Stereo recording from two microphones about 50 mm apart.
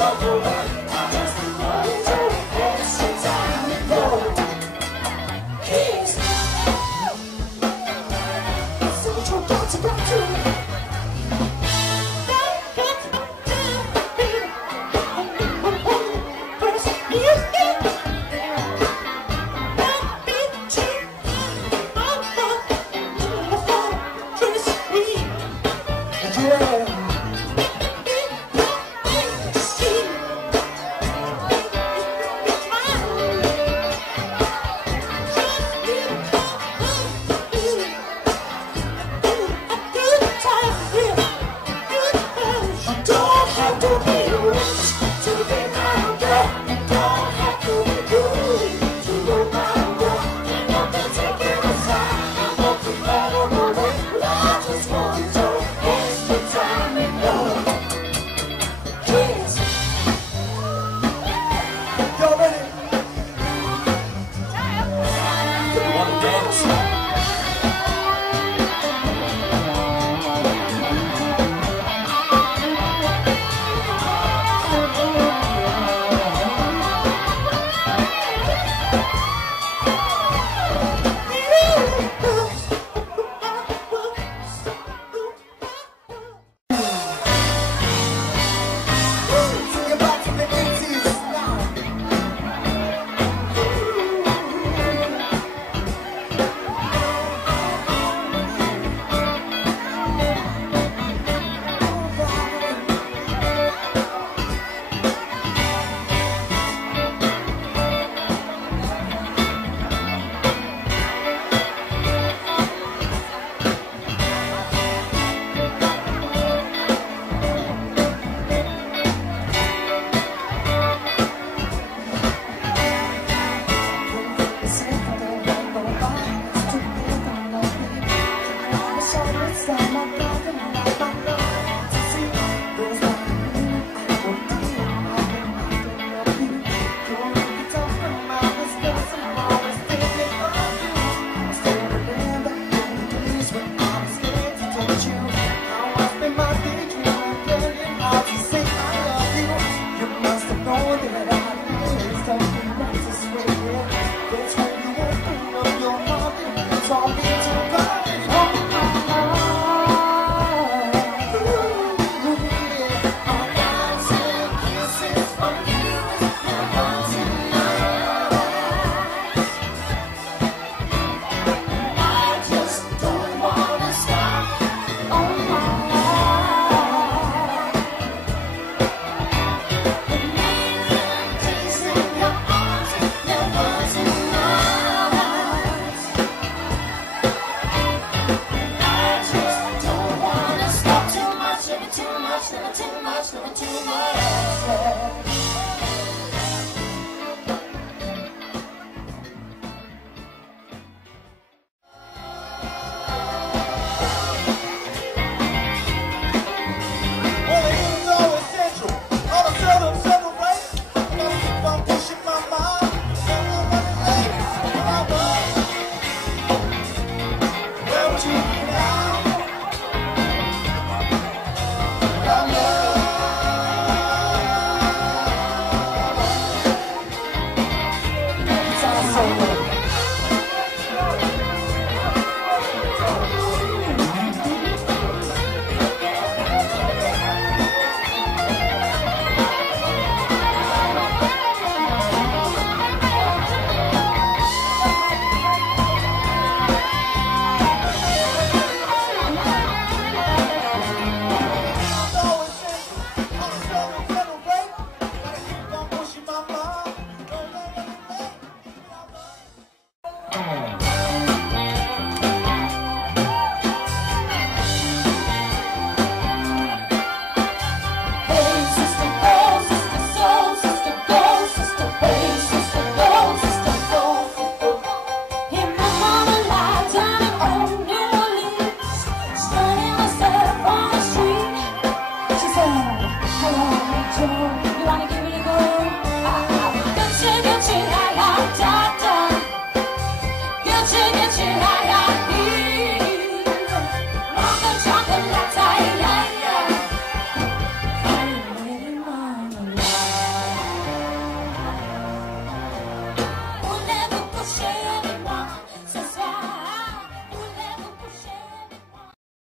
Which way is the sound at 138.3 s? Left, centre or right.
Left.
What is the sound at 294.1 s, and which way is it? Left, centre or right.
Music, left.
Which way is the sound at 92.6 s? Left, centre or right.
Left.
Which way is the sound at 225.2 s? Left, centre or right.
Left.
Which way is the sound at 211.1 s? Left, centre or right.
Left.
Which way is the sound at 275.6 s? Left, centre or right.
Right.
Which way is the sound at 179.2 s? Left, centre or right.
Left.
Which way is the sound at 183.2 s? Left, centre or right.
Left.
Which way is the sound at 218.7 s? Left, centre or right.
Left.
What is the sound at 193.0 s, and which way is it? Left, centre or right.
Music, right.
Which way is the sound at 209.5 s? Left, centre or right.
Left.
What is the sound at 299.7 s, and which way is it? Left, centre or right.
Music, left.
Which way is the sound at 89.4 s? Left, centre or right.
Centre.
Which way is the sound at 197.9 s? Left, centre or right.
Left.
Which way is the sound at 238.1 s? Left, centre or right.
Left.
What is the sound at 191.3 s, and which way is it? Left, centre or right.
Music, left.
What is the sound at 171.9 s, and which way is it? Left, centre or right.
Music, left.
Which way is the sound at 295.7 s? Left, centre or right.
Left.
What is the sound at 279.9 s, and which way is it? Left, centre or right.
Music, right.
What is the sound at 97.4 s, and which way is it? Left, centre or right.
Music, left.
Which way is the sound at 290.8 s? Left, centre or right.
Right.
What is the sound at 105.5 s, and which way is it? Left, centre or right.
Music, left.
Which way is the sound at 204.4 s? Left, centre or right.
Left.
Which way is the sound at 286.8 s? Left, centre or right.
Centre.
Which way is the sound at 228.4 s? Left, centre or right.
Left.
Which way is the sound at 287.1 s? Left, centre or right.
Right.